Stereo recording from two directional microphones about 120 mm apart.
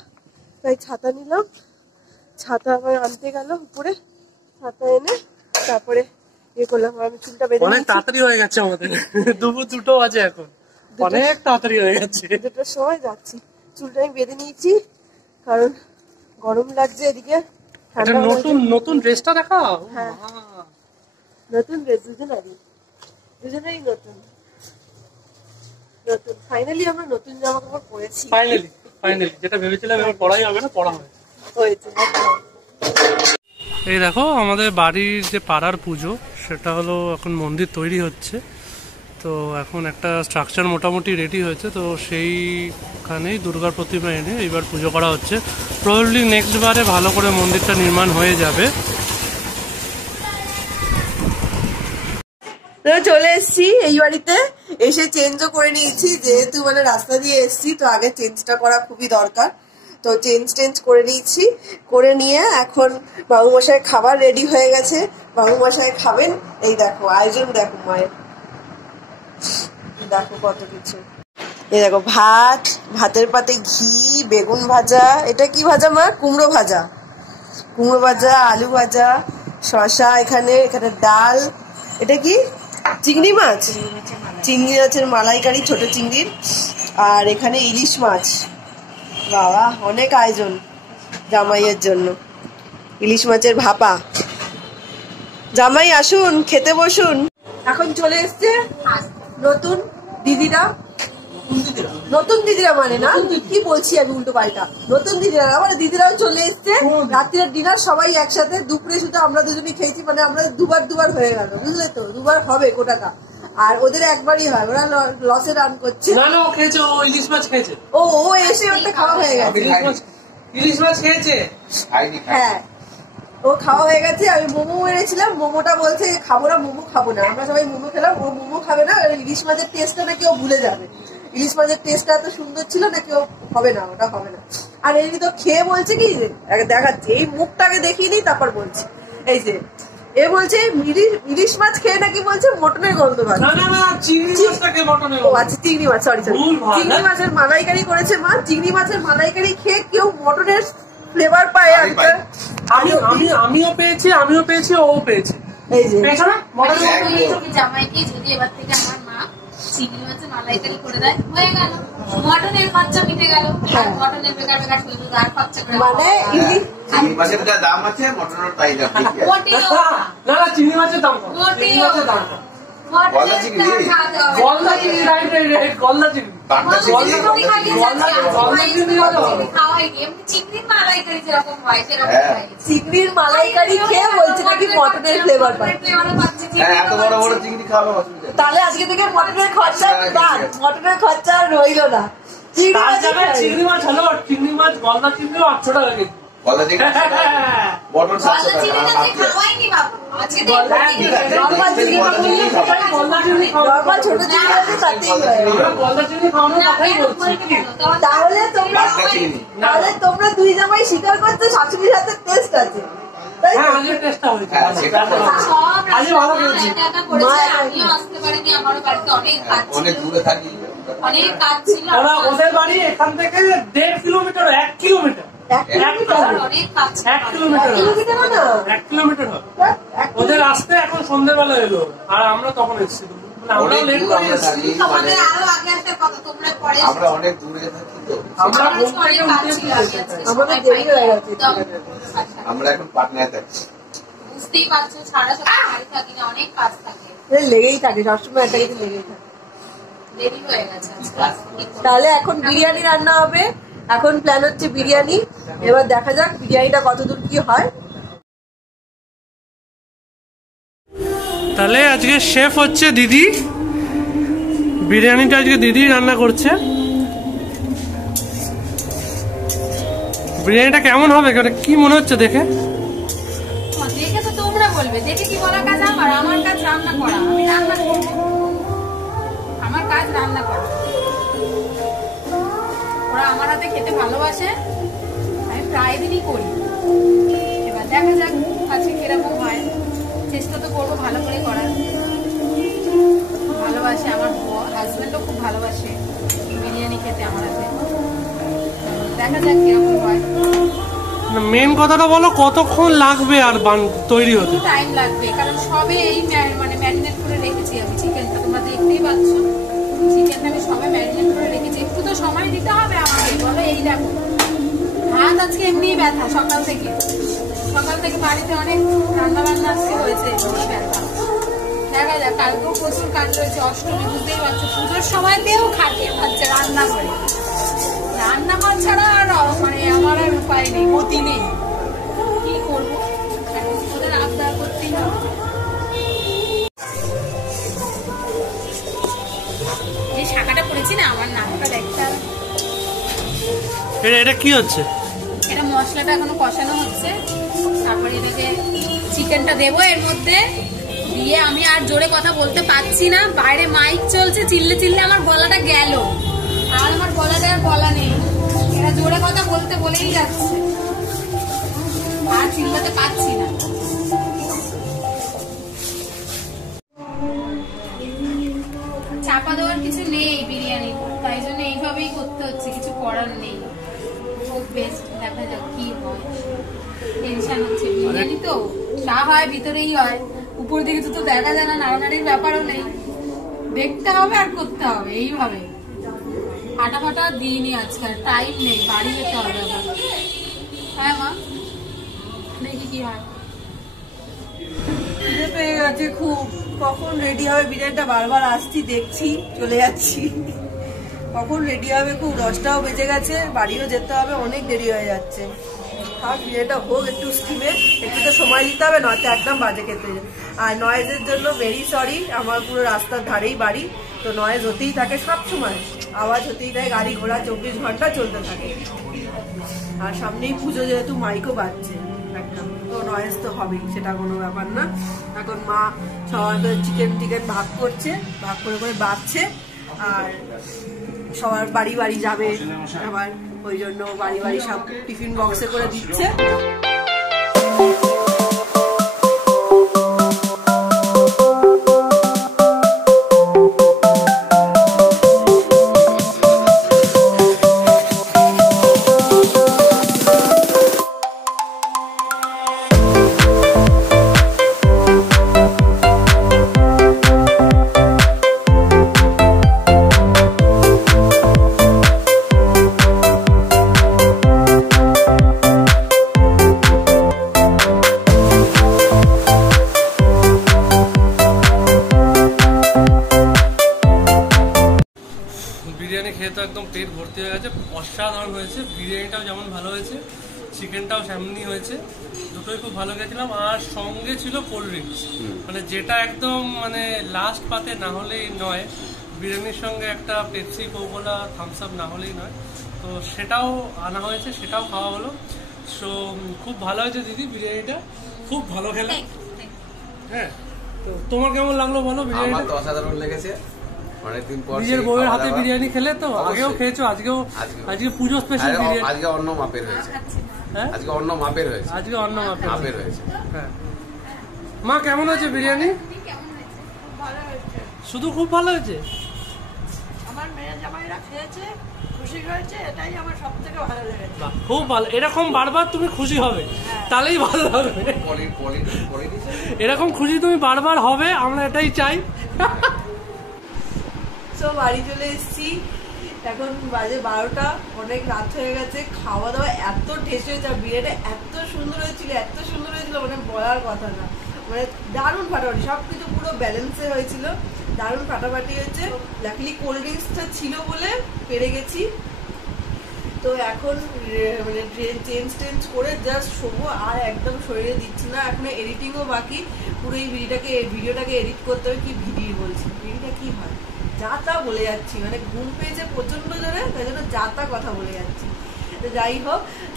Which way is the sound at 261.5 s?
Centre (ahead or behind).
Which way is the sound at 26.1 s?
25° right (ahead or behind).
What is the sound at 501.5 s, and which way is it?
Speech, 70° right (ahead or behind).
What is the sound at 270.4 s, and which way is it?
Speech, 5° left (ahead or behind).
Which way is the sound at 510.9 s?
5° right (ahead or behind).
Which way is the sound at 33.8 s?
5° right (ahead or behind).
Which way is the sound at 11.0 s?
30° right (ahead or behind).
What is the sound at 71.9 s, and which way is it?
A woman's voice, 10° left (ahead or behind).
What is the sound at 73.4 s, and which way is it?
Speech, 20° right (ahead or behind).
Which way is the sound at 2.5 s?
25° right (ahead or behind).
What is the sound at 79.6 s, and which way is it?
Speech, 25° right (ahead or behind).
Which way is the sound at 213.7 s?
20° right (ahead or behind).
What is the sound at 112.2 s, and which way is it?
A man's voice, 20° right (ahead or behind).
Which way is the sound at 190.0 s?
25° right (ahead or behind).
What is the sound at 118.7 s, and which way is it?
A woman's voice, 25° right (ahead or behind).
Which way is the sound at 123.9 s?
20° right (ahead or behind).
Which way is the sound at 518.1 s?
Centre (ahead or behind).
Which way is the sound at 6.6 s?
25° right (ahead or behind).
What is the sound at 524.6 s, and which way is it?
A man's voice, centre (ahead or behind).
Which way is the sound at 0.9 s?
25° left (ahead or behind).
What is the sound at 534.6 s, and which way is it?
A woman's voice, 10° right (ahead or behind).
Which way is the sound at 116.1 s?
25° right (ahead or behind).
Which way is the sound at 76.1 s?
25° left (ahead or behind).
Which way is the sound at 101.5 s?
25° right (ahead or behind).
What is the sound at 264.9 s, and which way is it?
Speech, 5° left (ahead or behind).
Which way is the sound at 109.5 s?
20° right (ahead or behind).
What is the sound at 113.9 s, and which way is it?
A man's voice, 25° right (ahead or behind).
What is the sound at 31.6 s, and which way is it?
Dishes, 25° right (ahead or behind).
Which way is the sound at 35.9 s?
10° left (ahead or behind).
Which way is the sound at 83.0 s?
20° left (ahead or behind).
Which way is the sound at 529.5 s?
5° left (ahead or behind).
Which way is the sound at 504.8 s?
30° right (ahead or behind).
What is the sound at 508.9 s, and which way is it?
A man's voice, 10° right (ahead or behind).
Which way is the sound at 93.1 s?
5° right (ahead or behind).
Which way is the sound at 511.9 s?
30° right (ahead or behind).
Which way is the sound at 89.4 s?
25° left (ahead or behind).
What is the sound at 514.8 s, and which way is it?
A man's voice, 30° right (ahead or behind).